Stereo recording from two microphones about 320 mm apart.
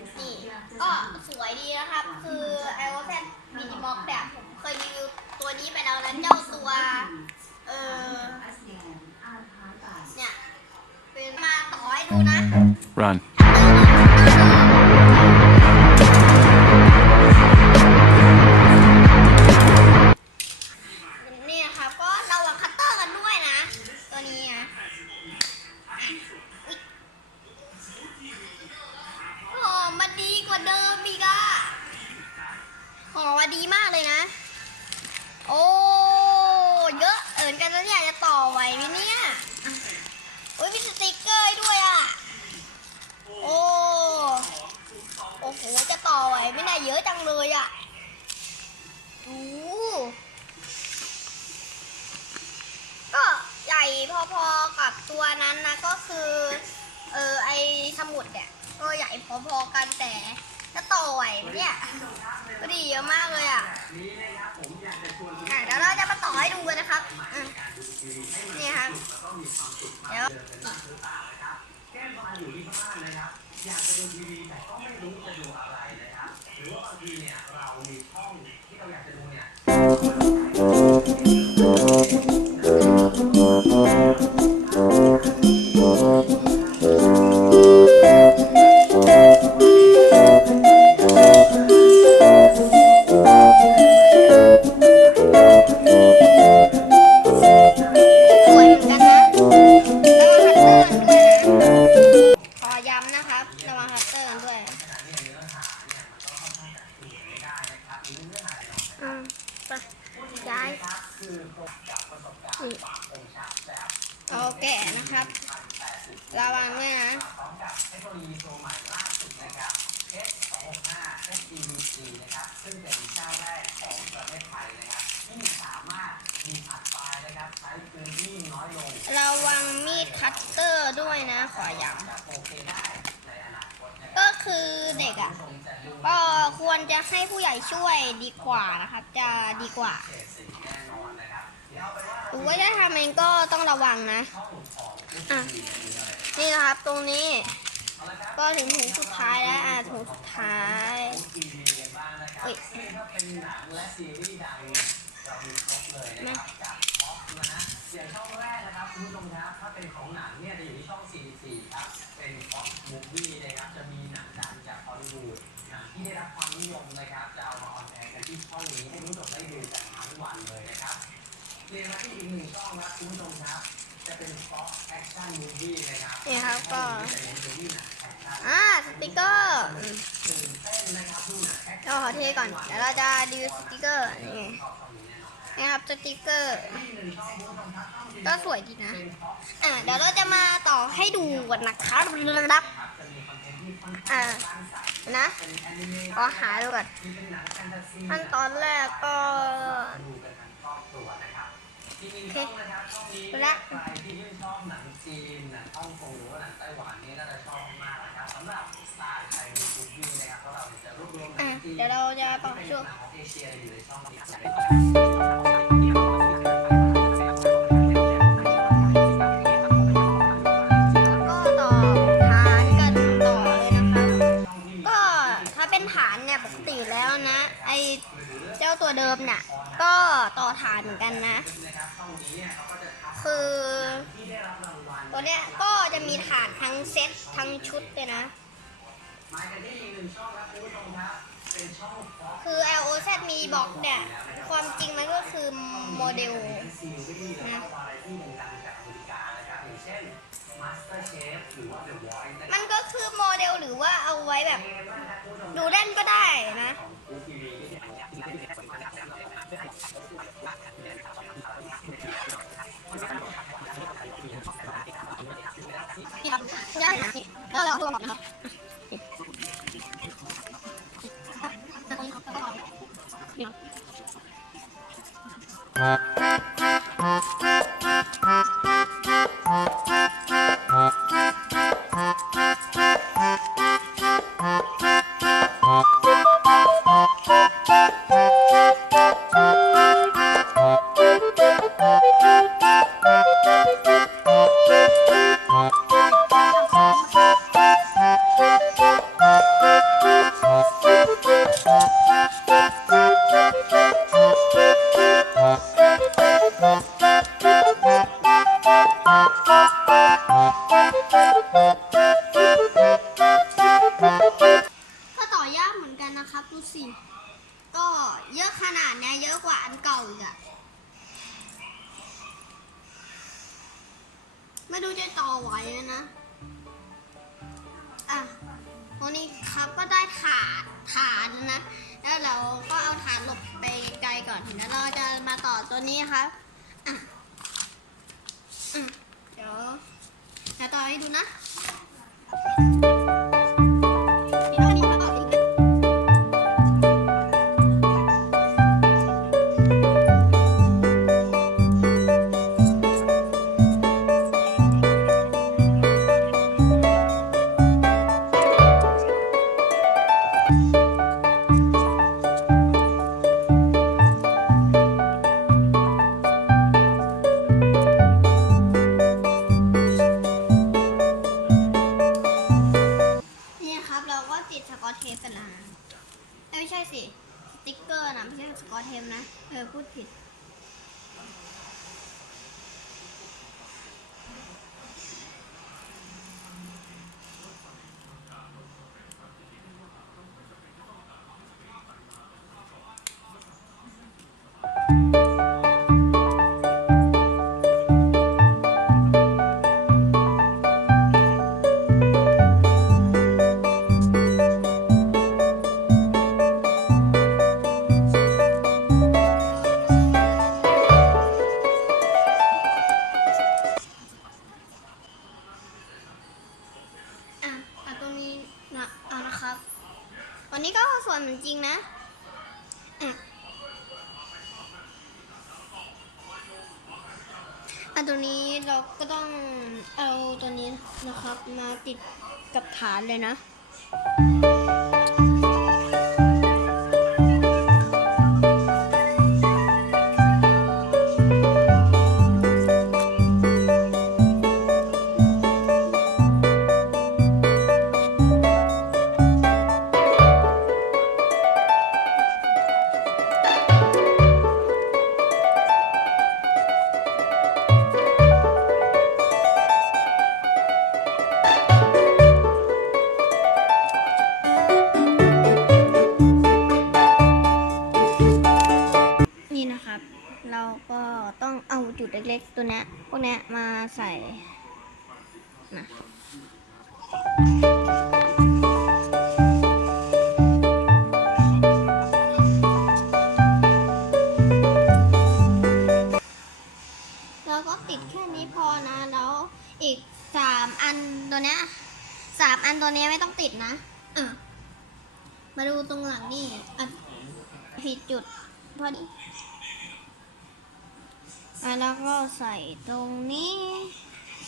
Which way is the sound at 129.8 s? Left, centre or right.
Centre.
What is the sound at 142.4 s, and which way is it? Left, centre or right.
A woman's voice, left.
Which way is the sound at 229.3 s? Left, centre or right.
Centre.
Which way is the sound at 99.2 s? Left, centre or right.
Centre.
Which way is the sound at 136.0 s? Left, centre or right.
Centre.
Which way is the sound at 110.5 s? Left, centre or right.
Centre.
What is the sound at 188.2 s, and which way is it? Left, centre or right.
A woman's voice, centre.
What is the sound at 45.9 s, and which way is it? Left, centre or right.
A child's voice, centre.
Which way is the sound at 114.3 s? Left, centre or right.
Left.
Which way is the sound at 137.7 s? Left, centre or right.
Left.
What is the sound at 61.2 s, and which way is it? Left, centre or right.
A child's voice, centre.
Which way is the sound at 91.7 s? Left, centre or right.
Centre.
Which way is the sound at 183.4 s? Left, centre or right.
Centre.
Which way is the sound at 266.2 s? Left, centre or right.
Centre.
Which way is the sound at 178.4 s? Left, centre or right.
Centre.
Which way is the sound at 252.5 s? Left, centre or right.
Left.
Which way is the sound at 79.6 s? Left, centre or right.
Centre.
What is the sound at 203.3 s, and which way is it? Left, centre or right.
A woman's voice, left.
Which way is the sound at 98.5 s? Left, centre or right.
Centre.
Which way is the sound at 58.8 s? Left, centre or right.
Centre.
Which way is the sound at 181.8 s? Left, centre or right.
Centre.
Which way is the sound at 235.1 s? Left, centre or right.
Left.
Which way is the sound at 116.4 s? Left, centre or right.
Left.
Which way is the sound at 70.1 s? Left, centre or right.
Centre.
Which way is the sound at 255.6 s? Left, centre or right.
Left.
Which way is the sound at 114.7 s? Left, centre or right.
Left.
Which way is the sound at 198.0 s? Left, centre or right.
Centre.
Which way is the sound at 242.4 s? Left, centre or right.
Left.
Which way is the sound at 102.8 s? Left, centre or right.
Left.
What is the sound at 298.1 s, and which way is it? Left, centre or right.
Music, centre.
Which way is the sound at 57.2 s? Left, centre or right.
Centre.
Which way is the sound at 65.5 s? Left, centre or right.
Centre.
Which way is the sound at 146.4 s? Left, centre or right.
Centre.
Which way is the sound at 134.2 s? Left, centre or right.
Centre.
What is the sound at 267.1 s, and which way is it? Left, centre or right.
Music, centre.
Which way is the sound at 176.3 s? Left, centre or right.
Centre.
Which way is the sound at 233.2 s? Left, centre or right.
Centre.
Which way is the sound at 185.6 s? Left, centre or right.
Centre.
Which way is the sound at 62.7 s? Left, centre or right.
Centre.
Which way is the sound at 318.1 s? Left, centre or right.
Left.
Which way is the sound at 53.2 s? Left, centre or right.
Centre.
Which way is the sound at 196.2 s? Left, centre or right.
Centre.